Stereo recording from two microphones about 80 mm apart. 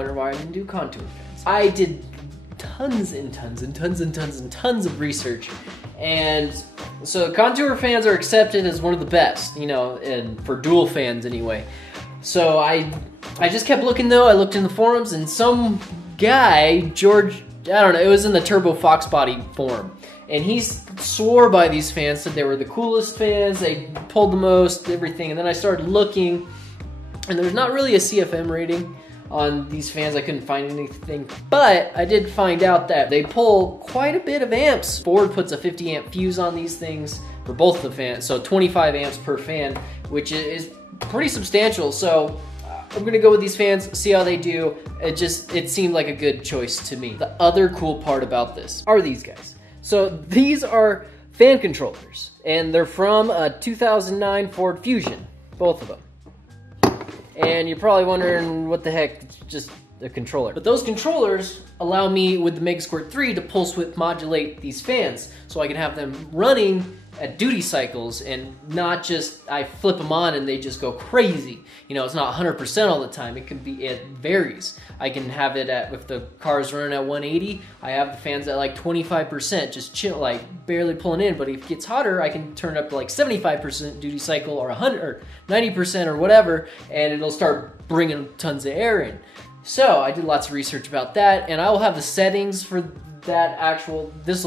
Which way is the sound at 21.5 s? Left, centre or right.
Centre.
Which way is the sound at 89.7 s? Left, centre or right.
Centre.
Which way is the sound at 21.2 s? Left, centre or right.
Centre.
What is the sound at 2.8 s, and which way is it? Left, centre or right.
Speech, centre.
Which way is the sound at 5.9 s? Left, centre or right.
Left.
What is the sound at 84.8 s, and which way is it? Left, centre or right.
Speech, centre.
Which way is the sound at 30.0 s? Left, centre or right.
Left.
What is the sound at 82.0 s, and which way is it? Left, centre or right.
Speech, centre.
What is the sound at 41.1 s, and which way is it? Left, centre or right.
Speech, centre.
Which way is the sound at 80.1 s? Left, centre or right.
Centre.